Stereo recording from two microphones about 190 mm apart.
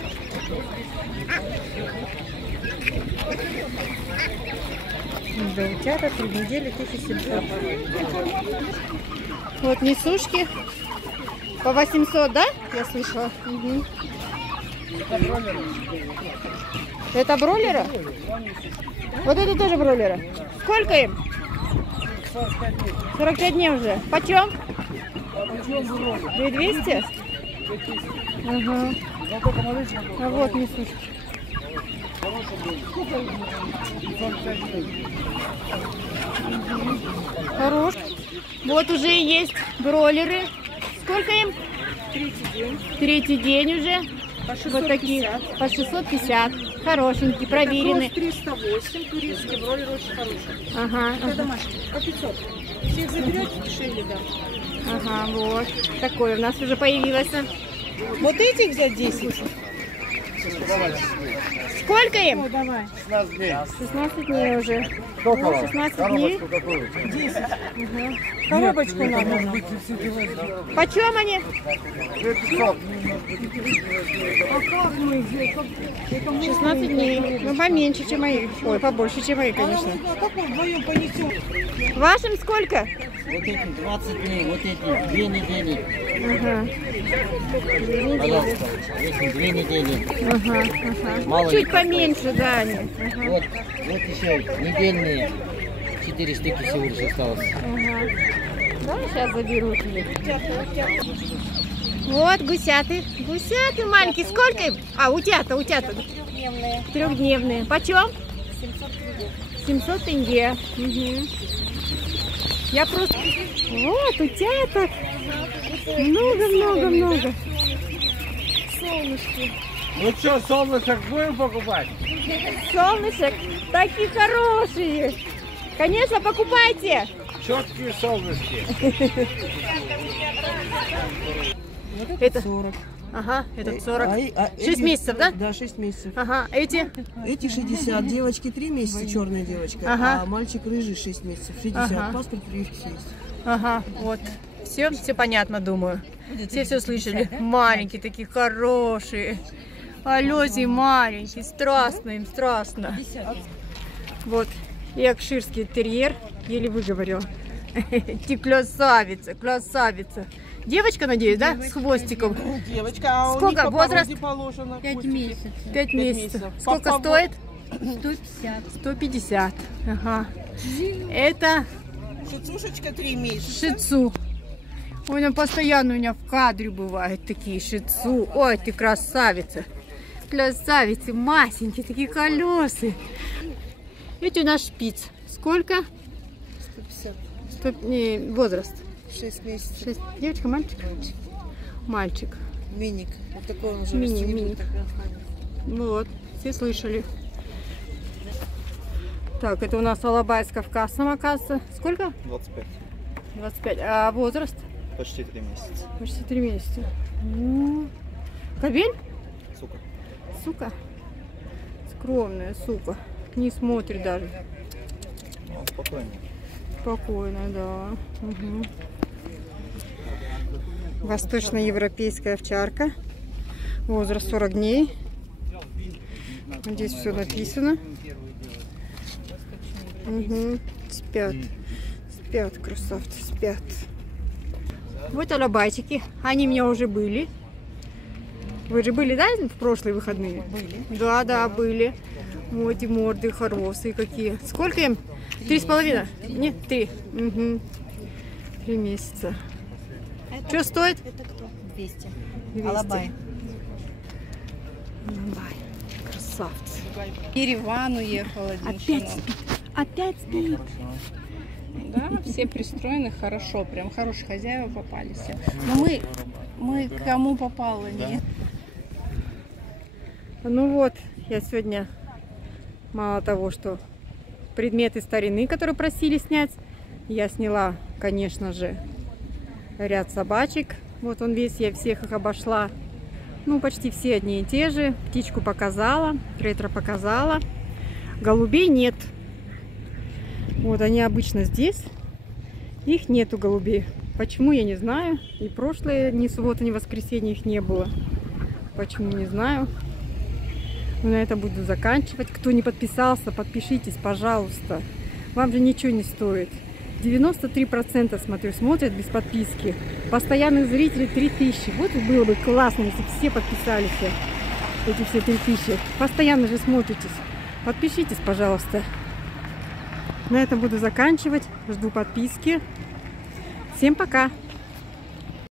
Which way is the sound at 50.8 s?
5° left (ahead or behind).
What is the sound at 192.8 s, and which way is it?
Speech, 55° right (ahead or behind).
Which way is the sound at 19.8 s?
5° right (ahead or behind).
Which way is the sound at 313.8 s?
35° right (ahead or behind).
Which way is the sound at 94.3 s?
55° right (ahead or behind).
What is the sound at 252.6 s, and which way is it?
Speech, 35° left (ahead or behind).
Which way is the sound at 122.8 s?
5° left (ahead or behind).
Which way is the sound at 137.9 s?
25° left (ahead or behind).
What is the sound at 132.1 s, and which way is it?
Speech, centre (ahead or behind).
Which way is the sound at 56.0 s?
5° left (ahead or behind).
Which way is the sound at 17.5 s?
10° right (ahead or behind).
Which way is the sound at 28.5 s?
Centre (ahead or behind).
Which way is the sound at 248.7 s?
Centre (ahead or behind).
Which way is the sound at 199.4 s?
Centre (ahead or behind).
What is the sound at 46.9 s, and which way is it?
Speech, centre (ahead or behind).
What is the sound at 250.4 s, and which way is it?
Speech, centre (ahead or behind).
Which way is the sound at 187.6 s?
5° right (ahead or behind).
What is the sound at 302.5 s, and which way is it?
Speech, 5° left (ahead or behind).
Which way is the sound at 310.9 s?
55° right (ahead or behind).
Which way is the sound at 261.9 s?
55° right (ahead or behind).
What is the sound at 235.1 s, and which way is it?
Speech, centre (ahead or behind).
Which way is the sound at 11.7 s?
5° left (ahead or behind).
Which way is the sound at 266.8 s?
40° right (ahead or behind).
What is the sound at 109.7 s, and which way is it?
Speech, 5° right (ahead or behind).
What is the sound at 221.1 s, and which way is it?
Speech, 5° left (ahead or behind).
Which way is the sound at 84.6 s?
40° right (ahead or behind).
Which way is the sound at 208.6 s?
Centre (ahead or behind).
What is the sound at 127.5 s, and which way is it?
Speech, 15° right (ahead or behind).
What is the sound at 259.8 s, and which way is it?
Speech, 5° right (ahead or behind).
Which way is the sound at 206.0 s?
Centre (ahead or behind).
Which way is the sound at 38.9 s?
Centre (ahead or behind).